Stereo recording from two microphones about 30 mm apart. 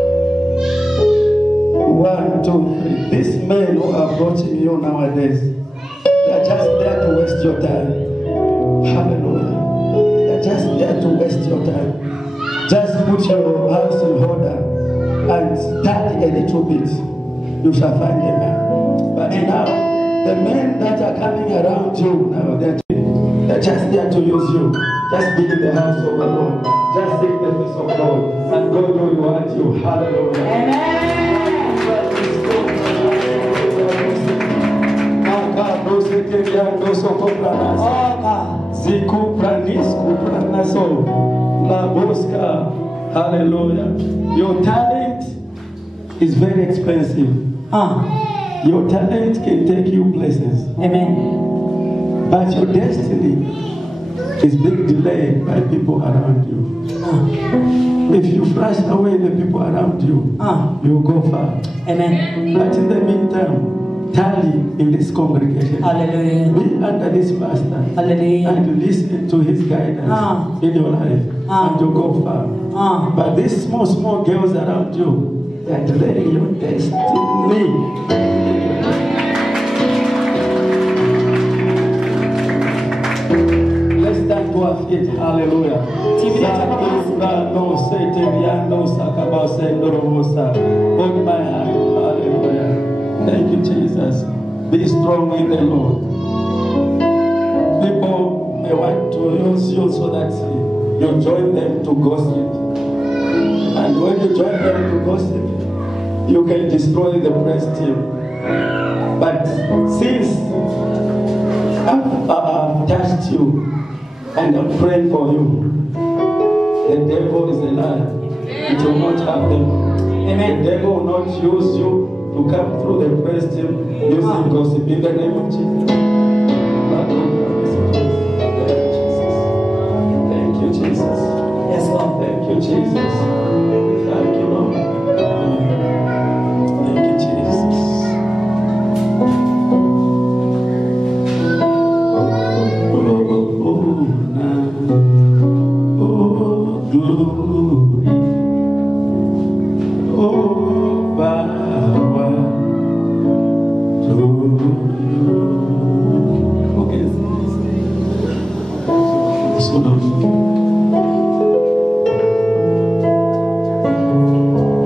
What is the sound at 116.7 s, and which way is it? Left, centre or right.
Music, centre.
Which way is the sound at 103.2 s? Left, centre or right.
Centre.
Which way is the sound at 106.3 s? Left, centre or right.
Centre.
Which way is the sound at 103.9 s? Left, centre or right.
Centre.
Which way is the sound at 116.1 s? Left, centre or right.
Centre.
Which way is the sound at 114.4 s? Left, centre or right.
Centre.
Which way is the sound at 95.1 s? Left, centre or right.
Left.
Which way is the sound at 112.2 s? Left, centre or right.
Centre.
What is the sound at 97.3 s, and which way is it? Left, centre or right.
Music, left.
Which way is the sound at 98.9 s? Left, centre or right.
Centre.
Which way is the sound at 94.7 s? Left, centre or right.
Left.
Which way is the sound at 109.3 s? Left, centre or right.
Centre.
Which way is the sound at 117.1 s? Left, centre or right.
Centre.